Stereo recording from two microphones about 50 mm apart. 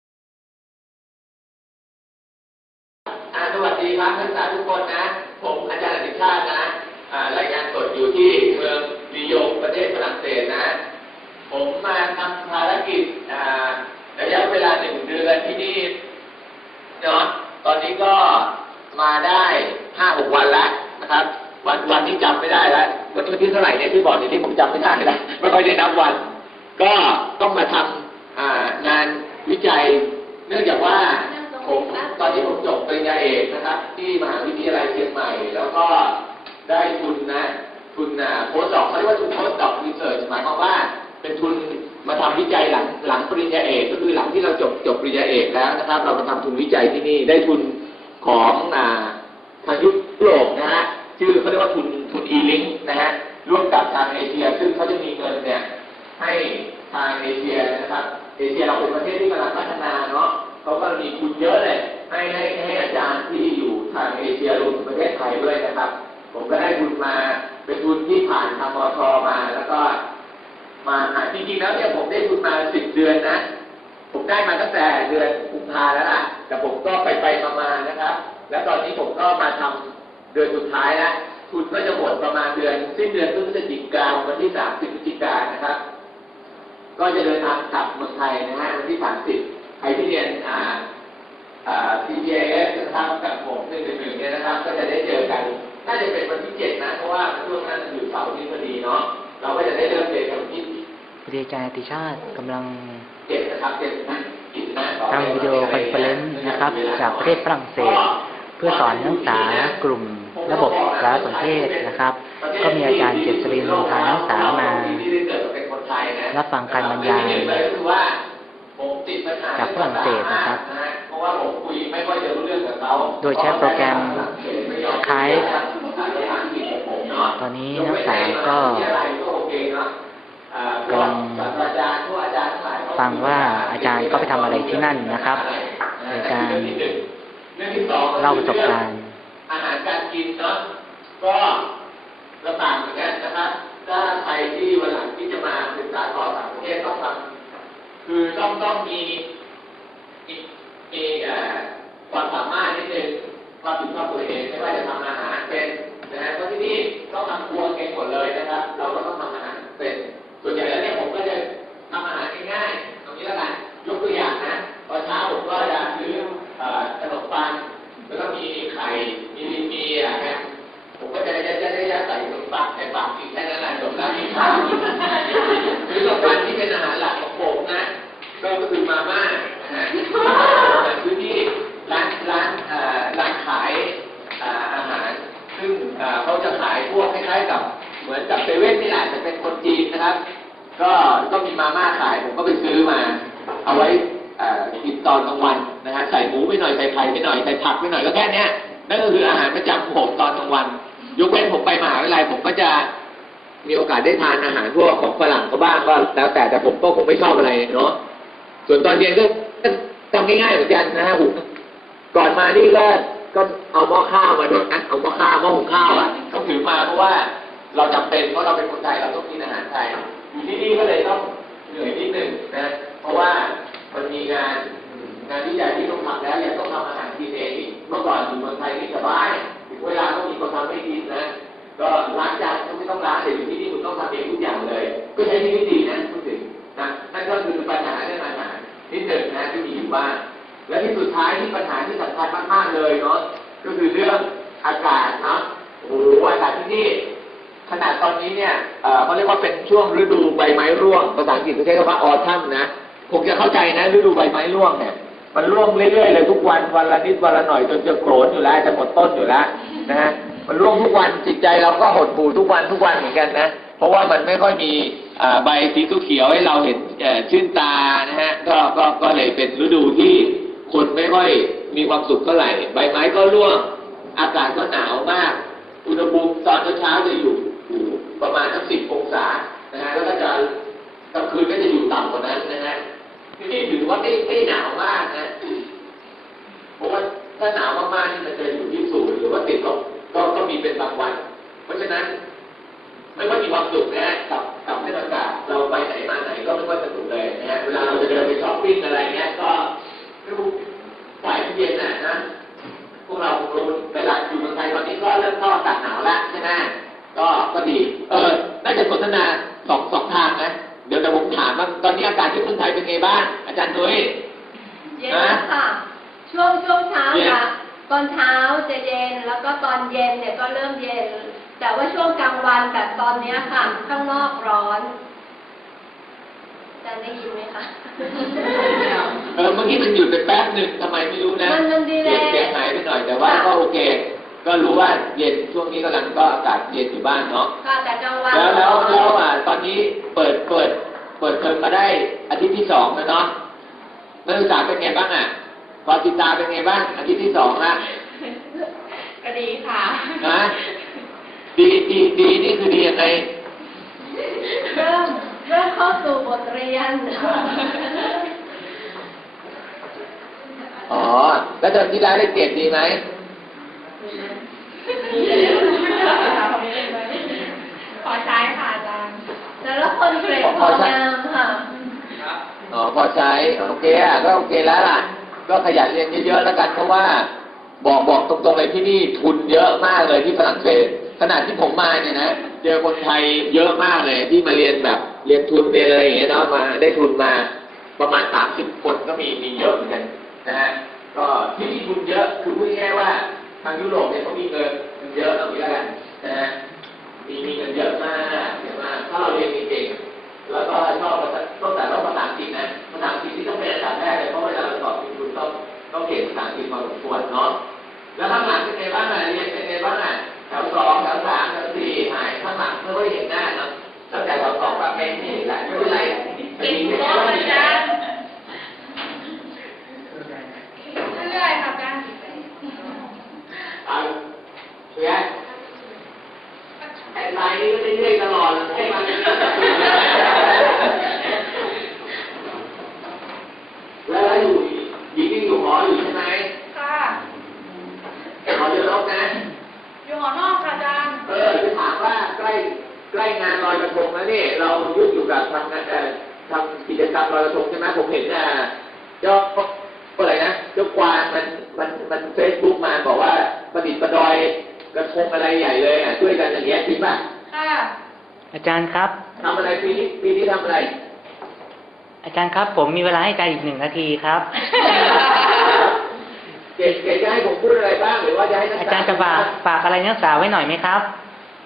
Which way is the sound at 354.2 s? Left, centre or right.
Centre.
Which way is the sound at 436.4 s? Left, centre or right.
Centre.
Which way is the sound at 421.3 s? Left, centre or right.
Centre.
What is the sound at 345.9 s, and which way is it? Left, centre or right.
Choir, centre.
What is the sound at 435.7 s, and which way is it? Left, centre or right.
Music, centre.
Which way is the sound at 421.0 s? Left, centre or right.
Centre.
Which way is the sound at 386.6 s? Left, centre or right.
Centre.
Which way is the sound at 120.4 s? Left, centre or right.
Centre.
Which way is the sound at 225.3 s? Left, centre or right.
Centre.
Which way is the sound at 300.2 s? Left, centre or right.
Centre.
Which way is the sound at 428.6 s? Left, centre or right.
Centre.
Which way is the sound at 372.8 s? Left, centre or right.
Centre.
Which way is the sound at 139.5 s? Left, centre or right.
Centre.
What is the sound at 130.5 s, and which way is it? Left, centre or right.
Music, centre.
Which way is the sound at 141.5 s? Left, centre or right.
Centre.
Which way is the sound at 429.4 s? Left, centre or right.
Centre.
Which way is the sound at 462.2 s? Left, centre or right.
Centre.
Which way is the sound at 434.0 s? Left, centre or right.
Centre.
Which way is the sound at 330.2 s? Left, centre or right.
Centre.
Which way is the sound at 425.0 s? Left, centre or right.
Centre.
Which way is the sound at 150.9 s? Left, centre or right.
Centre.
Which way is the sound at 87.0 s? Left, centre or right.
Centre.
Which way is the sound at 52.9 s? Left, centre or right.
Centre.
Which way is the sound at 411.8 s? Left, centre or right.
Centre.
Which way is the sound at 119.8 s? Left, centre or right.
Centre.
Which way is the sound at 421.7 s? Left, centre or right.
Centre.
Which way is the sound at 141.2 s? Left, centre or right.
Centre.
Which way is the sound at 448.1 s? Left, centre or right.
Centre.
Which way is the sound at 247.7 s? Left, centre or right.
Centre.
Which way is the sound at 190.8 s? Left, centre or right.
Centre.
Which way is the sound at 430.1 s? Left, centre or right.
Centre.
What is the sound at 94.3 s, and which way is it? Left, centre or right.
Choir, centre.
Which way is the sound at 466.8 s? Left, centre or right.
Centre.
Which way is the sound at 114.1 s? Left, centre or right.
Centre.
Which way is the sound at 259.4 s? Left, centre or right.
Centre.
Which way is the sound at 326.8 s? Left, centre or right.
Centre.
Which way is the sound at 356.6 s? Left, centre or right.
Centre.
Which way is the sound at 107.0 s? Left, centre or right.
Centre.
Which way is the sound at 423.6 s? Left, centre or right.
Centre.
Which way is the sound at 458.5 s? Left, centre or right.
Centre.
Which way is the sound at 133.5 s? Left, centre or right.
Centre.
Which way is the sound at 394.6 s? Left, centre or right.
Centre.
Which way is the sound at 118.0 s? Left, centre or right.
Centre.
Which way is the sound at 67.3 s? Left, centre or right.
Centre.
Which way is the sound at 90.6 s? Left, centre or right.
Centre.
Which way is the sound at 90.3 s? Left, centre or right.
Centre.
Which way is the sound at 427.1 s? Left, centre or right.
Centre.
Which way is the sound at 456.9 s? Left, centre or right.
Centre.